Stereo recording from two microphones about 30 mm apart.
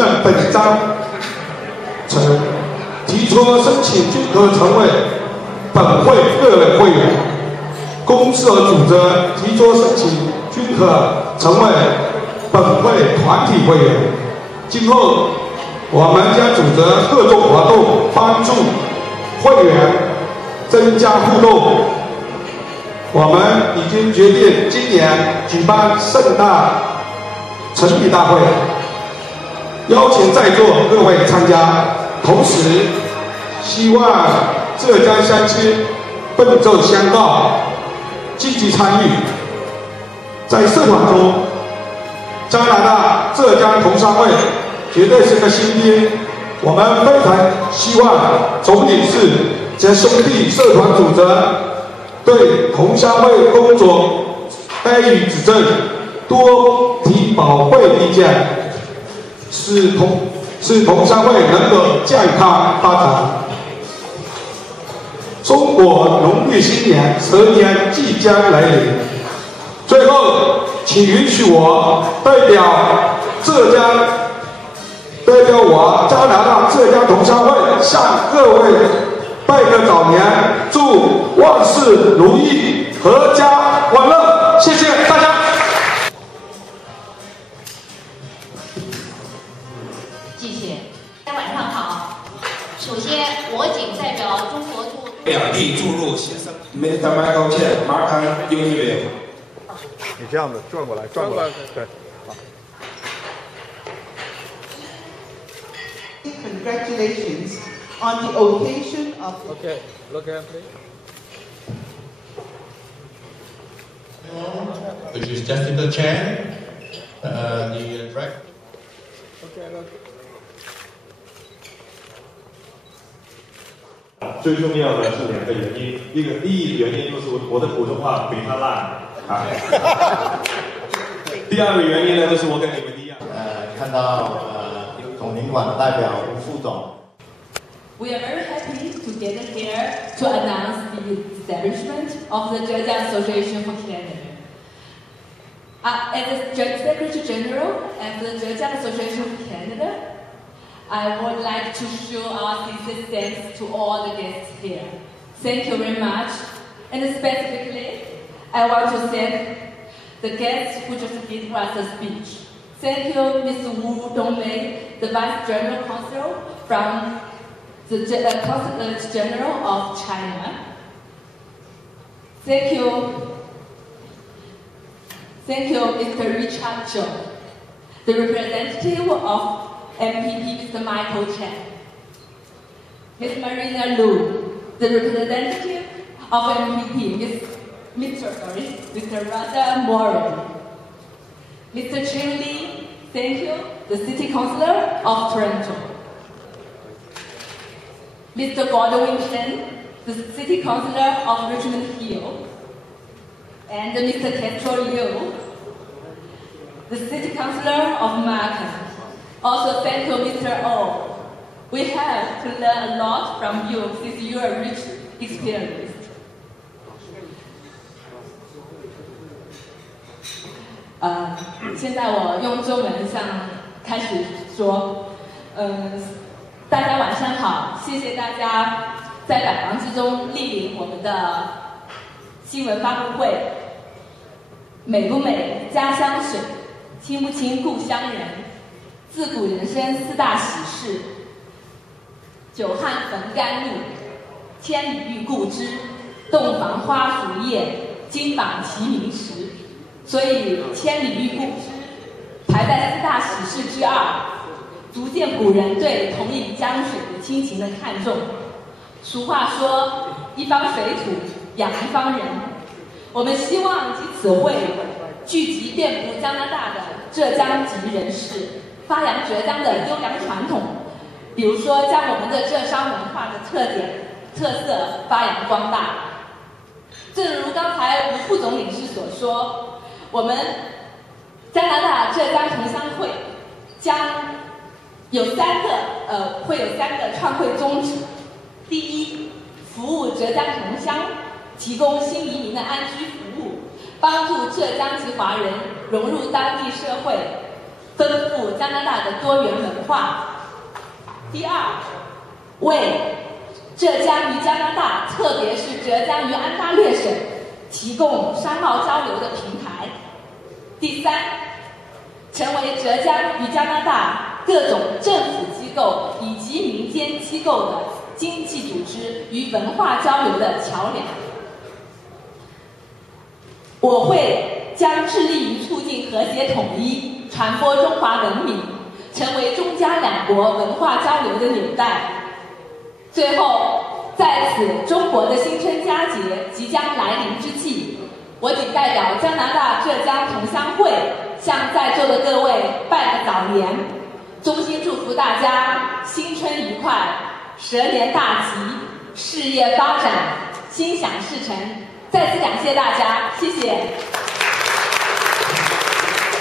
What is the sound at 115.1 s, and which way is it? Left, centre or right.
A man's voice, centre.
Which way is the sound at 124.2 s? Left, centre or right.
Centre.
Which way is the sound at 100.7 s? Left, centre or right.
Centre.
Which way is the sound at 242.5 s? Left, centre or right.
Centre.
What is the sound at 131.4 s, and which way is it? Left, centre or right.
A man's voice, centre.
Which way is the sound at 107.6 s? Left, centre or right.
Centre.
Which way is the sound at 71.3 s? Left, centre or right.
Centre.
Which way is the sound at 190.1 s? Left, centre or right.
Centre.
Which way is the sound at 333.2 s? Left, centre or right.
Centre.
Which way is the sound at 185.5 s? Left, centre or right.
Centre.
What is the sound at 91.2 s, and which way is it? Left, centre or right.
Music, centre.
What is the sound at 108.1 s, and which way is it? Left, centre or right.
A man's voice, centre.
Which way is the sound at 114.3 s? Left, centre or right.
Centre.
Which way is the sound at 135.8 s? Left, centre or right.
Centre.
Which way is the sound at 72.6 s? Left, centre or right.
Centre.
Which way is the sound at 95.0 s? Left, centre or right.
Centre.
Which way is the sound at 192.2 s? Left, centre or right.
Centre.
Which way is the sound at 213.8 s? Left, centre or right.
Centre.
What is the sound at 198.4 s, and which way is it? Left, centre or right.
A man's voice, centre.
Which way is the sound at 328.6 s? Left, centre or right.
Centre.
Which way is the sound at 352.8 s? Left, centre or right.
Centre.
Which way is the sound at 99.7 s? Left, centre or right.
Centre.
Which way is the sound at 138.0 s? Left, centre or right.
Centre.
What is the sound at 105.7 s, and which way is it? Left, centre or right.
Music, centre.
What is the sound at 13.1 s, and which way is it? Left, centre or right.
A man's voice, centre.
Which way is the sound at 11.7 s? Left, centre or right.
Centre.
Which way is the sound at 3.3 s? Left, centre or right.
Centre.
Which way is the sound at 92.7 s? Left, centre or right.
Centre.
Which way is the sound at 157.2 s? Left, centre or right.
Centre.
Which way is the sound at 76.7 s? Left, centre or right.
Centre.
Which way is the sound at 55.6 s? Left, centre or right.
Centre.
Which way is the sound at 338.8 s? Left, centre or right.
Centre.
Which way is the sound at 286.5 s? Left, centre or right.
Centre.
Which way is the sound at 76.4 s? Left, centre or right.
Centre.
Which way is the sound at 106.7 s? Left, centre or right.
Centre.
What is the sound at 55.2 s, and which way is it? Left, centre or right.
Speech, centre.